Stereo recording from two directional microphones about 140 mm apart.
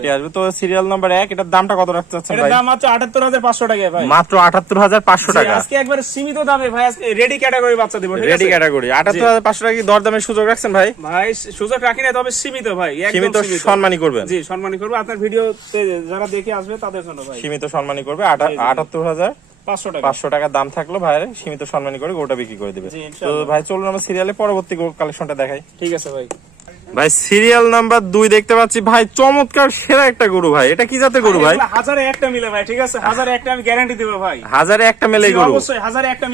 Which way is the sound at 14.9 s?
25° right (ahead or behind).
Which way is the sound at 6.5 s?
5° right (ahead or behind).